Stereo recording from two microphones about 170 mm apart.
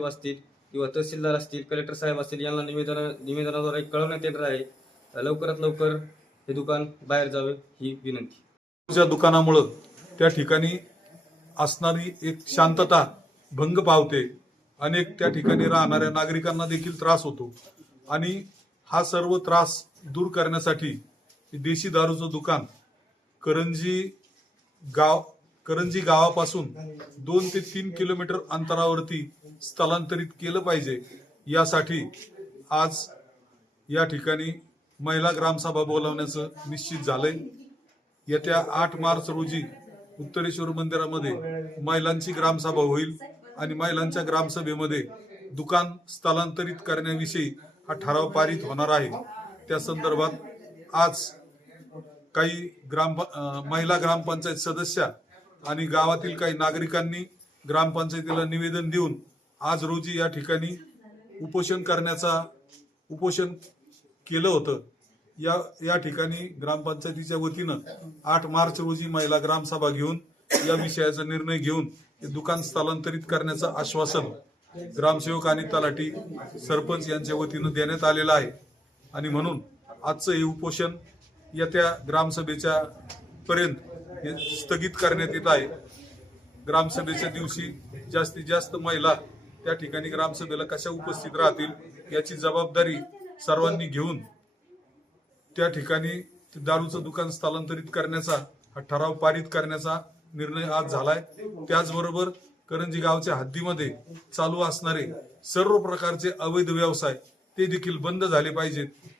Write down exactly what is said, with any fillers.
असतील किंवा तहसीलदार असतील, कलेक्टर साहेब असतील, यांना निवेदन निवेदनाद्वारे कळवण्यात येणार आहे. लवकरात लवकर हे दुकान बाहेर जावे ही विनंती. त्या दुकानामुळे त्या ठिकाणी असणारी एक शांतता भंग पावते. अनेक त्या ठिकाणी राहणाऱ्या नागरिकांना देखील त्रास होतो आणि हा सर्व त्रास दूर करण्यासाठी देशी दारूचं दुकान करंजी गाव करंजी गावापासून दोन ते तीन किलोमीटर अंतरावरती स्थलांतरित केलं पाहिजे. यासाठी आज या ठिकाणी महिला ग्रामसभा बोलावण्याचं निश्चित झालंय. येत्या आठ मार्च रोजी उत्तरेश्वर मंदिरामध्ये महिलांची ग्रामसभा होईल आणि महिलांच्या ग्रामसभेमध्ये दुकान स्थलांतरित करण्याविषयी हा ठराव पारित होणार आहे. त्या संदर्भात आज काही ग्राम महिला ग्रामपंचायत सदस्य आणि गावातील काही नागरिकांनी ग्रामपंचायतीला निवेदन देऊन आज रोजी या ठिकाणी उपोषण करण्याचा उपोषण केलं होतं. या या ठिकाणी ग्रामपंचायतीच्या वतीनं आठ मार्च रोजी महिला ग्रामसभा घेऊन या विषयाचा निर्णय घेऊन दुकान स्थलांतरित करण्याचं आश्वासन ग्रामसेवक आणि तलाठी सरपंच यांच्या वतीनं देण्यात आलेलं आहे. आणि म्हणून आजचं हे उपोषण येत्या ग्रामसभेच्या पर्यंत स्थगित करण्यात येत आहे. ग्रामसभेच्या दिवशी जास्तीत जास्त महिला त्या ठिकाणी ग्रामसभेला कशा उपस्थित राहतील याची जबाबदारी सर्वांनी घेऊन त्या ठिकाणी दारूचं दुकान स्थलांतरित करण्याचा हा ठराव पारित करण्याचा निर्णय आज झालाय. त्याचबरोबर करंजी गावच्या हद्दीमध्ये चालू असणारे सर्व प्रकारचे अवैध व्यवसाय ते देखील बंद झाले पाहिजेत.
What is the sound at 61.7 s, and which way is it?
A man's voice, 15° left (ahead or behind).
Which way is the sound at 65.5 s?
15° left (ahead or behind).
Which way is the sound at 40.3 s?
5° left (ahead or behind).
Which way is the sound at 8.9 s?
10° left (ahead or behind).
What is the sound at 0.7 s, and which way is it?
A man's voice, 5° left (ahead or behind).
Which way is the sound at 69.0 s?
15° left (ahead or behind).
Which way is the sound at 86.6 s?
5° left (ahead or behind).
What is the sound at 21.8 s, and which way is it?
A man's voice, 5° left (ahead or behind).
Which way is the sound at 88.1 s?
Centre (ahead or behind).